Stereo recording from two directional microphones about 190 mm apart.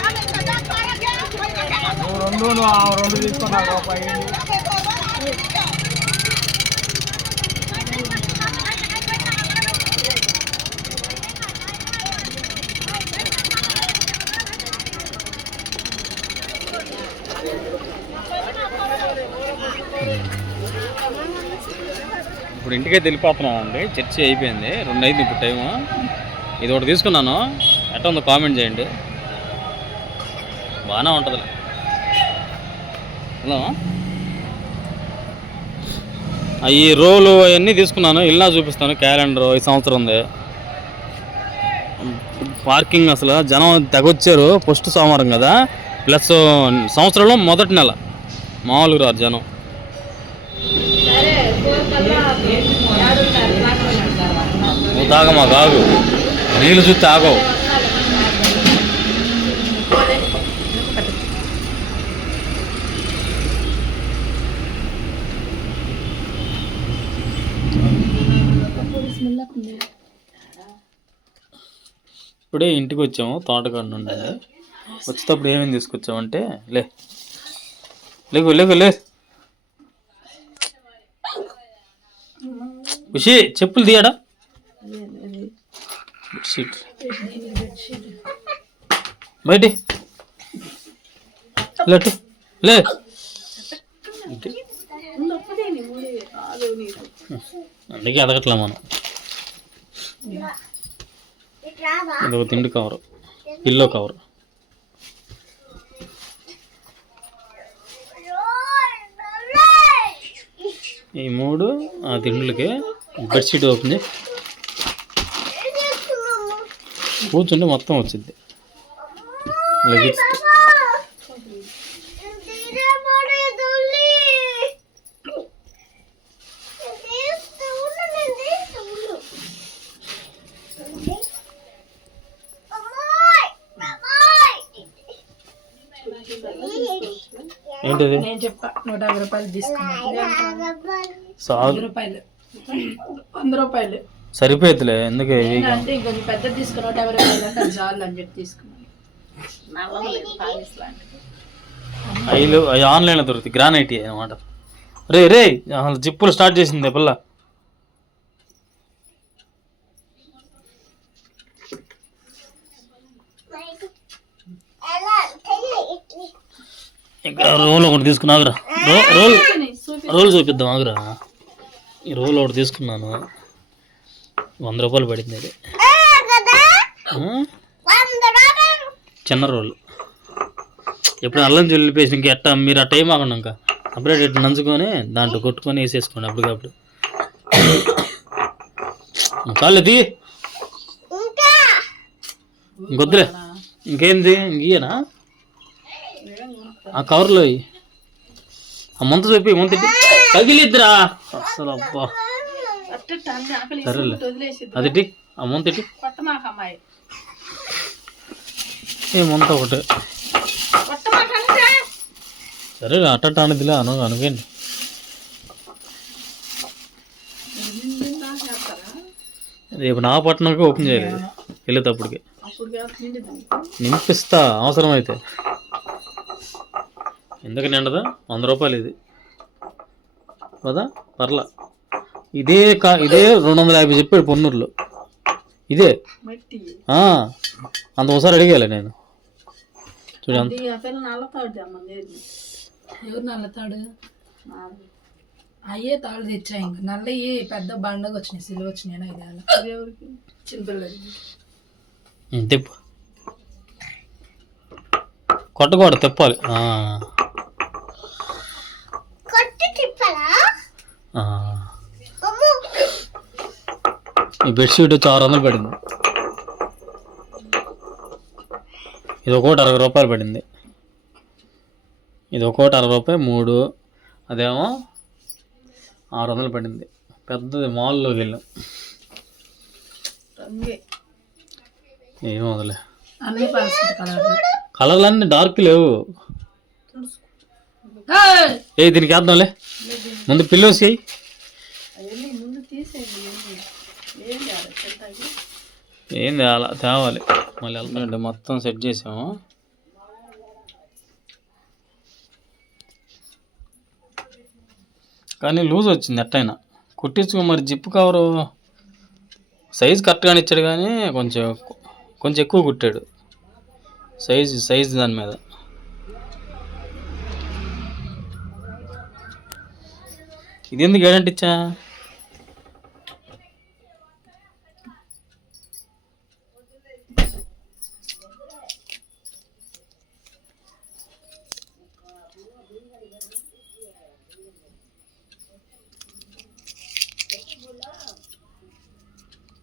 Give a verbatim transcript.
రెండు రెండు తీసుకున్నాడు ఇప్పుడు ఇంటికైతే వెళ్ళిపోతున్నాం అండి. చర్చి అయిపోయింది, రెండు అయింది ఇప్పుడు టైము. ఇది ఒకటి తీసుకున్నాను, ఎట్లా ఉందో కామెంట్ చేయండి. బాగానే ఉంటుంది. హలో, ఈ రోలు అవన్నీ తీసుకున్నాను, ఇలా చూపిస్తాను. క్యాలెండర్ ఈ సంవత్సరం ఉంది. పార్కింగ్ అసలు జనం తెగొచ్చారు. ఫస్ట్ సోమవారం కదా, ప్లస్ సంవత్సరంలో మొదటి నెల మామూలుగా రాదు జనం. నువ్వు తాగమా కాదు, నీళ్ళు చూస్తే తాగవు. ఇప్పుడే ఇంటికి వచ్చాము తోటకాడ నుండి. వచ్చేటప్పుడు ఏమేమి తీసుకొచ్చామంటే, లే లేకు లేకు లే ఖుషి చెప్పులు తీయడా. బెడ్షీట్ బయటి లెట్టు లే. అందుకే ఎదగట్లా మనం. ఇది ఒక తిండి కవరు, పిల్లో కవరు. ఈ మూడు ఆ తిండులకి. బెడ్షీట్ ఓపెన్ చేయి, కూర్చుంటే మొత్తం వచ్చింది. లెగిస్తే ఏంటిది? నేను చెప్పా నూట యాభై రూపాయలు తీసుకున్నాను. వంద రూపాయలు సరిపోతులే. ఎందుకు అంటే ఇంకొంచెం పెద్దది తీసుకుని నూట యాభై రూపాయలు అంటే అది చాలు అని చెప్పి తీసుకున్నాను. అవి ఆన్లైన్లో దొరుకుతాయి, గ్రానైట్ అనమాట. రే రే జిప్పులు స్టార్ట్ చేసింది పిల్ల. ఇంకా రోల్ ఒకటి తీసుకున్నా ఆగురా. రోల్ రోల్ చూపిద్దాం ఆగురా. ఈ రోల్ ఒకటి తీసుకున్నాను. వంద రూపాయలు పడింది అది. చిన్న రోలు ఎప్పుడు అల్లం వెల్లుల్లి పేస్ట్ ఇంక ఎట్ట మీరు ఆ టైం ఆగండి, ఇంకా సపరేట్ ఎట్లా నంచుకొని దాంట్లో కొట్టుకొని వేసేసుకోండి అప్పటికప్పుడు. చాలేది ఇంకొద్దులే, ఇంకేంది ఇంకేనా ఆ కవర్లో ఆ ముంత చెప్పి ముంత తగిలిద్దురా అసలు. అబ్బా సరేలే అది ఆ ముంత ఏ ముంత ఒకటి సరే అట్ట అనేదిలే అను అనుకోండి. రేపు నా పట్టణంకి ఓపెన్ చేయలేదు వెళ్ళేటప్పటికి నింపిస్తా అవసరం అయితే. ఎందుకు నిండదా? వంద రూపాయలు ఇది కదా పర్లా. ఇదే కా ఇదే రెండు వందల యాభై చెప్పాడు పొన్నూరులో. ఇదే అంత ఒకసారి అడిగాలి నేను. చూడండి ఎవరు నల్లతాడు అయ్యే తాడు తెచ్చా. ఇంకా నల్లయ్యి పెద్ద బండగా వచ్చినాయి, సిలువ వచ్చినాయి ఐదేళ్ళ చిన్నపిల్లలకి. తిప్పు కొట్టకూడదు తిప్పాలి. ఈ బెడ్షీట్ వచ్చి ఆరు వందలు పడింది, ఇది ఒకటి అరవై రూపాయలు పడింది. ఇది ఒకటి అరవై రూపాయలు మూడు, అదేమో ఆరు వందలు పడింది. పెద్దది మాల్లోకి వెళ్ళాం ఏం వదలే. కలర్లన్నీ డార్క్ లేవు. ఏ దీనికి వేద్దాంలే ముందు పిల్లోస్ చేయి. ఏం తేవాలా తేవాలి మళ్ళీ వెళ్తామండి. మొత్తం సెట్ చేసాము. కానీ లూజ్ వచ్చింది ఎట్టయినా కుట్టించుకో. మరి జిప్ కవరు సైజు కరెక్ట్గానే ఇచ్చాడు కానీ కొంచెం కొంచెం ఎక్కువ కుట్టాడు సైజు సైజు దాని మీద. ఇది ఎందుకు ఏడంటే ఇచ్చా?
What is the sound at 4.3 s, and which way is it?
Vehicle, 15° right (ahead or behind).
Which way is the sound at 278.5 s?
50° right (ahead or behind).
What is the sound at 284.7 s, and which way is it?
Speech, 25° right (ahead or behind).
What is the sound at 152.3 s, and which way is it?
Speech, 10° right (ahead or behind).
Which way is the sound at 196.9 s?
25° right (ahead or behind).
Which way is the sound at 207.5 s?
10° right (ahead or behind).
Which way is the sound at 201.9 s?
5° right (ahead or behind).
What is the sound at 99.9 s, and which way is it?
Dog, 30° right (ahead or behind).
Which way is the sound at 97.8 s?
25° right (ahead or behind).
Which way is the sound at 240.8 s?
50° right (ahead or behind).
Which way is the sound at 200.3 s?
25° right (ahead or behind).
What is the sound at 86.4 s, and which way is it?
Speech, 5° right (ahead or behind).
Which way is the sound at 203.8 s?
10° right (ahead or behind).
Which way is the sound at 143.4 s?
35° left (ahead or behind).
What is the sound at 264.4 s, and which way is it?
Speech, 25° right (ahead or behind).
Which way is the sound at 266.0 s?
25° right (ahead or behind).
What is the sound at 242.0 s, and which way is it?
Owl, 30° right (ahead or behind).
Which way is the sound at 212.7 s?
30° right (ahead or behind).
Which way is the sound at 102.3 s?
20° right (ahead or behind).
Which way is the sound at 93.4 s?
20° left (ahead or behind).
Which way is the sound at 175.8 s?
15° right (ahead or behind).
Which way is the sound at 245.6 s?
60° left (ahead or behind).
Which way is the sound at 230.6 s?
15° right (ahead or behind).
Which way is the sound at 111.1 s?
10° right (ahead or behind).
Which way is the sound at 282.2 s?
20° right (ahead or behind).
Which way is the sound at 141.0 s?
15° right (ahead or behind).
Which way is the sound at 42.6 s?
5° right (ahead or behind).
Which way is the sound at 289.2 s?
25° right (ahead or behind).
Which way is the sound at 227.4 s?
5° right (ahead or behind).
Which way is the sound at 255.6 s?
Centre (ahead or behind).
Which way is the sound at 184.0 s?
15° right (ahead or behind).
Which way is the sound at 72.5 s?
5° left (ahead or behind).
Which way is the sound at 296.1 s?
5° right (ahead or behind).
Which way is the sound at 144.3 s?
20° right (ahead or behind).